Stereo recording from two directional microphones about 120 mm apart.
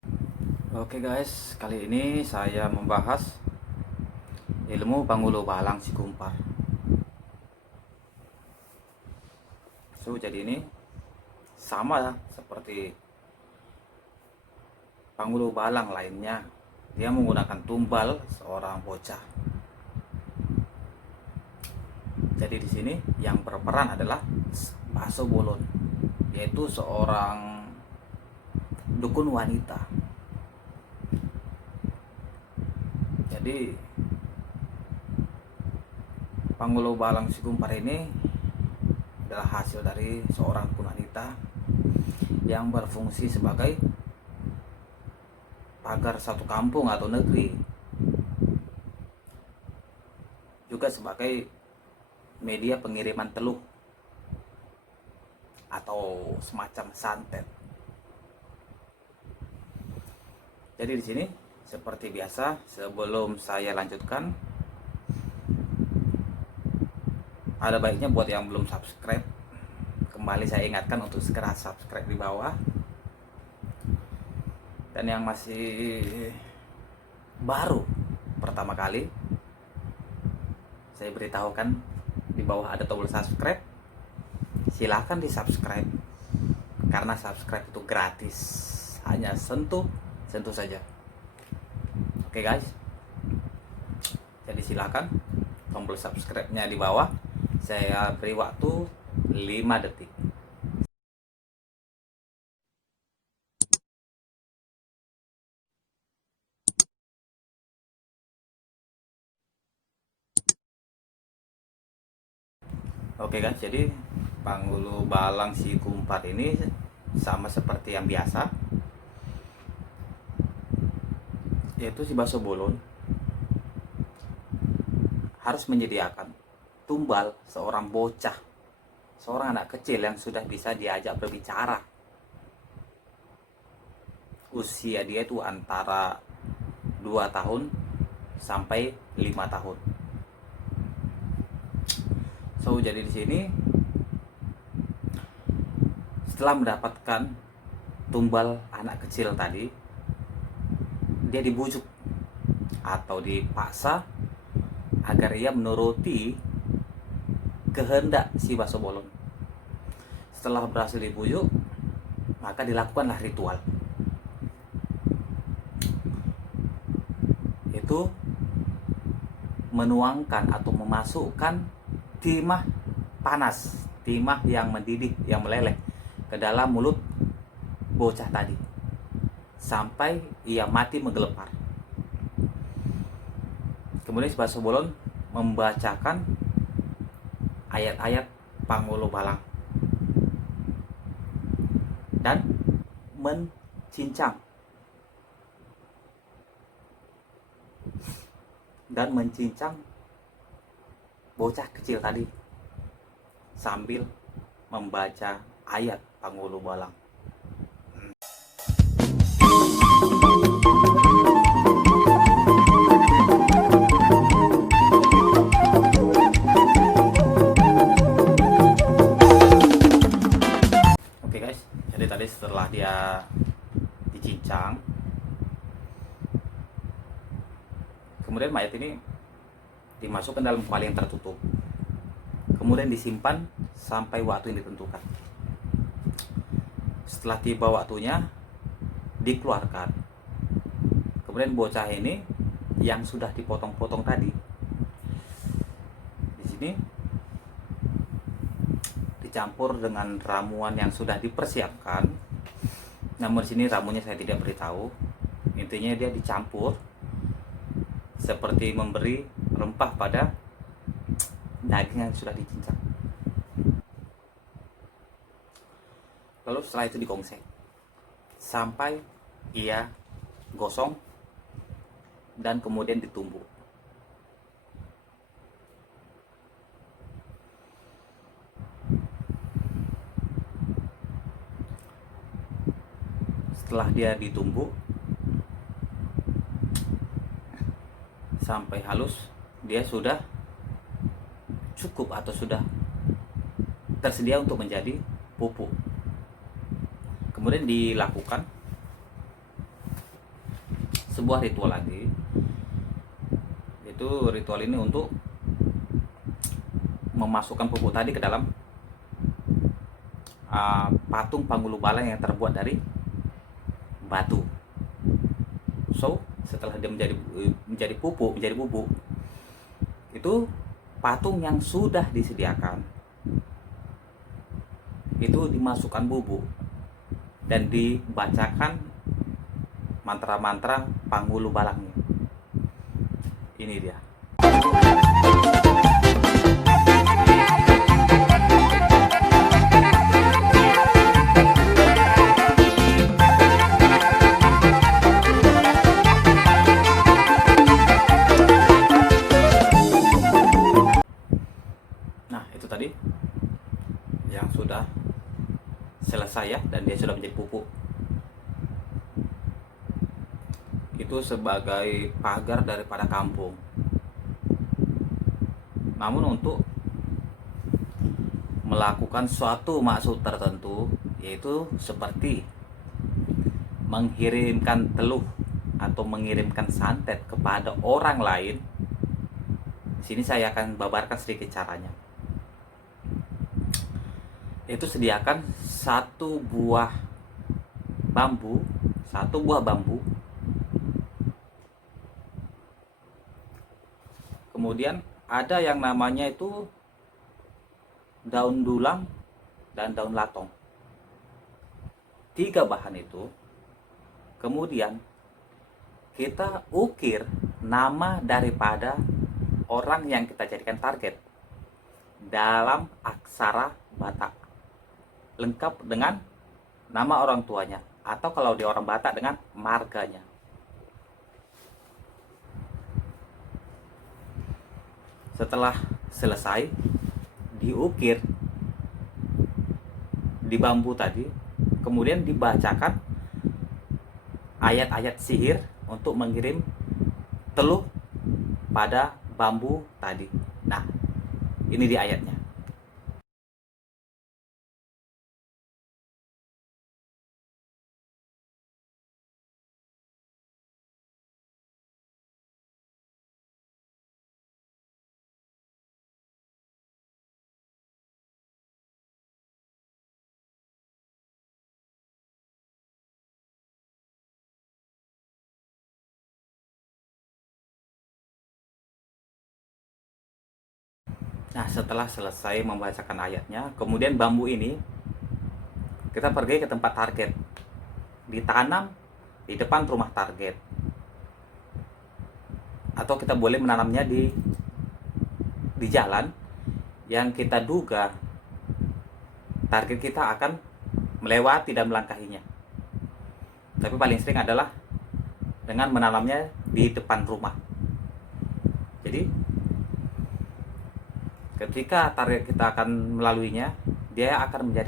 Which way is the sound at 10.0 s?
15° left (ahead or behind).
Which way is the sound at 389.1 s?
15° left (ahead or behind).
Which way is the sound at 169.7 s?
25° left (ahead or behind).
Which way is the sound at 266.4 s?
20° left (ahead or behind).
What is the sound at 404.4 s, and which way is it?
A man's voice, 15° left (ahead or behind).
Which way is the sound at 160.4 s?
20° left (ahead or behind).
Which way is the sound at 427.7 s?
15° left (ahead or behind).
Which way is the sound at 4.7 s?
15° left (ahead or behind).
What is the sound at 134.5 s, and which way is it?
Speech, 20° left (ahead or behind).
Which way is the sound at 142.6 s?
20° left (ahead or behind).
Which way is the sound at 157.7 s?
20° left (ahead or behind).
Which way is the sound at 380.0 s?
15° left (ahead or behind).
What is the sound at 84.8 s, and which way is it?
Speech, 25° left (ahead or behind).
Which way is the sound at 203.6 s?
20° left (ahead or behind).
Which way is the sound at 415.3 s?
15° left (ahead or behind).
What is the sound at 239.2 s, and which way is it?
Speech, 20° left (ahead or behind).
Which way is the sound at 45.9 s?
20° left (ahead or behind).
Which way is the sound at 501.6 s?
15° left (ahead or behind).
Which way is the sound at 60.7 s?
20° left (ahead or behind).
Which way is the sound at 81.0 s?
20° left (ahead or behind).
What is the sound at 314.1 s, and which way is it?
Speech, 20° left (ahead or behind).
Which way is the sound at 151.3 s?
20° left (ahead or behind).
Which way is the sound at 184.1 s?
20° left (ahead or behind).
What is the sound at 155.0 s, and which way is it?
Speech, 20° left (ahead or behind).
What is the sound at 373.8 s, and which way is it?
Speech, 15° left (ahead or behind).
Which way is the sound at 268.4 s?
20° left (ahead or behind).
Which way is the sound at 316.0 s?
15° left (ahead or behind).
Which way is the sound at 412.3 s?
20° left (ahead or behind).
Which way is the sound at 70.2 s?
20° left (ahead or behind).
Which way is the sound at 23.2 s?
20° left (ahead or behind).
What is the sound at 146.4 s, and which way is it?
Speech, 20° left (ahead or behind).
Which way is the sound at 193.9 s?
20° left (ahead or behind).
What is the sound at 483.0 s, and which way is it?
A man's voice, 20° left (ahead or behind).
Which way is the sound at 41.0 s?
20° left (ahead or behind).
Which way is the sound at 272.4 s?
20° left (ahead or behind).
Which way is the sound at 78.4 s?
20° left (ahead or behind).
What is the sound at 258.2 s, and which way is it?
Speech, 15° left (ahead or behind).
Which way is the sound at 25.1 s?
20° left (ahead or behind).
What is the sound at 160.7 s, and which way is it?
Speech, 20° left (ahead or behind).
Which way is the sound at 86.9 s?
20° left (ahead or behind).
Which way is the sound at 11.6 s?
15° left (ahead or behind).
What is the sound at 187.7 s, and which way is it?
A man's voice, 20° left (ahead or behind).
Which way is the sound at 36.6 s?
20° left (ahead or behind).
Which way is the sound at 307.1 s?
15° left (ahead or behind).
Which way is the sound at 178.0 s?
20° left (ahead or behind).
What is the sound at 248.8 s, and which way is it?
Speech, 20° left (ahead or behind).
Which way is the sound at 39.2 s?
20° left (ahead or behind).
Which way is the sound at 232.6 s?
20° left (ahead or behind).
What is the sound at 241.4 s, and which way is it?
Speech, 20° left (ahead or behind).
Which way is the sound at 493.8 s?
20° left (ahead or behind).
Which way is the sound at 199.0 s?
25° left (ahead or behind).